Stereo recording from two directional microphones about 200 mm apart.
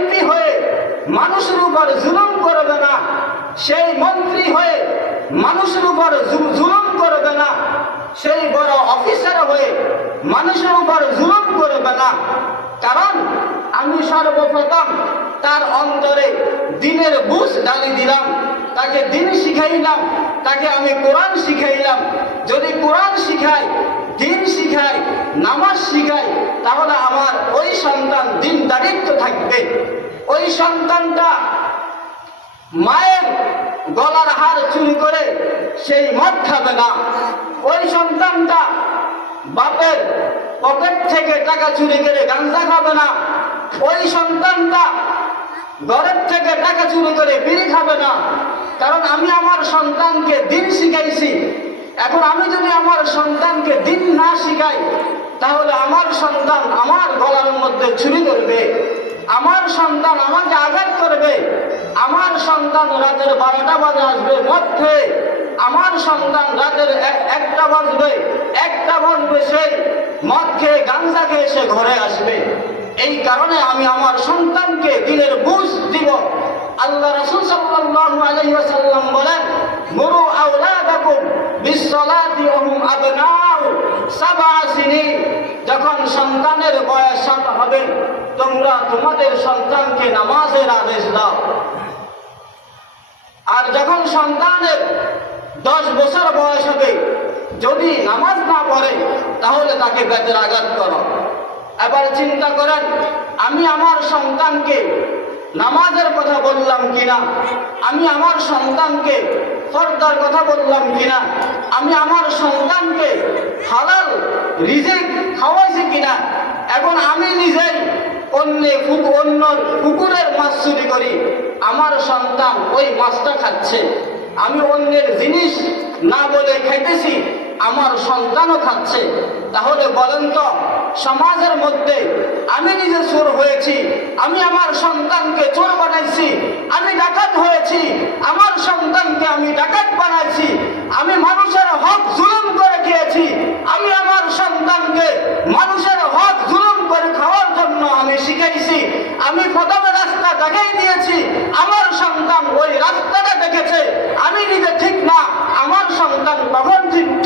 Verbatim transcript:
হয়ে মানুষের উপর জুলুম করবে না, সেই মন্ত্রী হয়ে মানুষের উপর জুলুম করবে না, সেই বড় অফিসার হয়ে মানুষের উপর জুলুম করবে না। কারণ আমি সর্বপ্রথম তার অন্তরে দ্বীনের বুঝ ঢালি দিলাম, তাকে দ্বীন শিখাইলাম, তাকে আমি কোরআন শিখাইলাম। যদি কোরআন শিখাই, দ্বীন শিখাই, নামাজ শিখাই, তাহলে আমার ওই সন্তান দ্বীনদারিত্ব থাকবে। ওই সন্তানটা মায়ের গলার হার চুরি করে সেই মদ খাবে না। ওই সন্তানটা বাপের পকেট থেকে টাকা চুরি করে গাঁজা খাবে না। ওই সন্তানটা ঘরের থেকে টাকা চুরি করে বিড়ি খাবে না। কারণ আমি আমার সন্তানকে দ্বীন শিখাইছি। এখন আমি যদি আমার সন্তানকে দ্বীন না শিখাই, তাহলে আমার সন্তান আমার গলার মধ্যে চুরি করবে, আমার সন্তান আমাকে আঘাত করবে, আমার সন্তান রাতের বারোটা বাজে আসবে মদ খেয়ে, আমার সন্তান রাতের একটা বাজবে একটা বাজবে সেই মদ খেয়ে গাঁজা খেয়ে সে ঘরে আসবে। এই কারণে আমি আমার সন্তানকে দ্বীনের বুঝ দিব। আল্লাহ রাসূল সাল্লাল্লাহু আলাইহি ওয়াসাল্লাম বলেন, মুরু আওলাদাকুম বিসসালাতি ওয়া হুম আবনাউ সাবআ সিনিন। যখন সন্তানের বয়স সাত হবে, তোমরা তোমাদের সন্তানকে নামাজের আদেশ দাও। আর যখন সন্তানের দশ বছর বয়স হবে, যদি নামাজ না পড়ে, তাহলে তাকে বেতের আঘাত করো। এবার চিন্তা করেন, আমি আমার সন্তানকে নামাজের কথা বললাম কিনা, আমি আমার সন্তানকে পর্দার কথা বললাম কিনা, আমি আমার সন্তানকে হালাল রিজিক খাওয়াইছি কিনা। এখন আমি নিজেই অন্য অন্য পুকুরের মাছ চুরি করি, আমার সন্তান ওই মাছটা খাচ্ছে। আমি অন্যের জিনিস না বলে খাইতেছি, আমার সন্তানও খাচ্ছে। তাহলে বলেন তো, সমাজের মধ্যে আমি নিজে চোর হয়েছি, আমি আমার সন্তানকে চোর বানাইছি, আমি ডাকাত হয়েছি, আমার সন্তানকে আমি ডাকাত বানাইছি, আমি মানুষের হক জুলুম করে খেয়েছি, আমি আমার সন্তানকে মানুষের হক জুলুম করে খাওয়ার জন্য আমি শিখাইছি, আমি প্রথমে রাস্তা দেখাই দিয়েছি, আমার সন্তান ওই রাস্তাটা দেখেছে, আমি নিজে ঠিক না, আমার সন্তান তখন ঠিক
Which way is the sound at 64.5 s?
20° left (ahead or behind).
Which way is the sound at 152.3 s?
20° left (ahead or behind).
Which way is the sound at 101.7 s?
20° left (ahead or behind).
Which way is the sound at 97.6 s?
20° left (ahead or behind).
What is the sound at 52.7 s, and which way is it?
Speech, 20° left (ahead or behind).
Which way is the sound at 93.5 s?
20° left (ahead or behind).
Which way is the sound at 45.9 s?
20° left (ahead or behind).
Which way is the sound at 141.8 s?
20° left (ahead or behind).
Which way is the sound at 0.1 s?
20° left (ahead or behind).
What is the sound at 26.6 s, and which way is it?
A man's voice, 20° left (ahead or behind).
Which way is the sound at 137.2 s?
20° left (ahead or behind).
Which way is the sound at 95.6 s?
20° left (ahead or behind).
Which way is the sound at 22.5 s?
20° left (ahead or behind).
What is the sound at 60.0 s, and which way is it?
Speech, 20° left (ahead or behind).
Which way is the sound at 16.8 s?
20° left (ahead or behind).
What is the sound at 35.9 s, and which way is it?
A man's voice, 20° left (ahead or behind).